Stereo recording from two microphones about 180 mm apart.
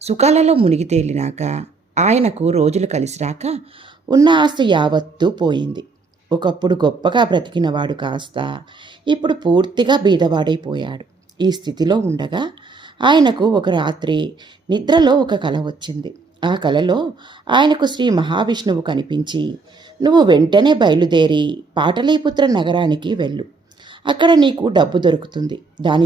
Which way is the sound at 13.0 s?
25° right (ahead or behind).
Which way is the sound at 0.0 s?
35° right (ahead or behind).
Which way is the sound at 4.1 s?
25° right (ahead or behind).